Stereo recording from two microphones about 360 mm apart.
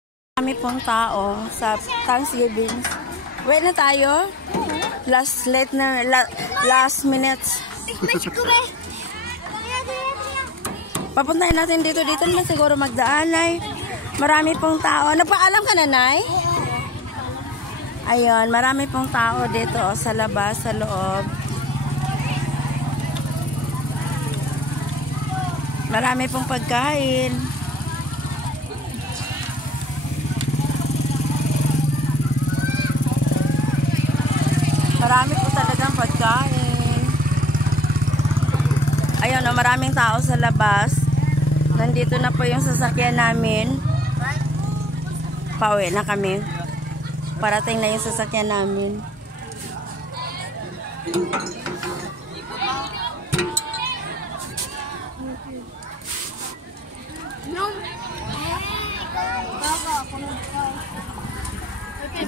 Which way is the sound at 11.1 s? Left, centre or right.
Centre.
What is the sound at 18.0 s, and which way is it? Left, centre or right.
A woman's voice, centre.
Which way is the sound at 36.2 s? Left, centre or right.
Centre.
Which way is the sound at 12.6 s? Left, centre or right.
Centre.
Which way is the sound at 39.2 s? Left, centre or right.
Centre.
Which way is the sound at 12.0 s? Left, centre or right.
Left.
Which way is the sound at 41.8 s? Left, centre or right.
Centre.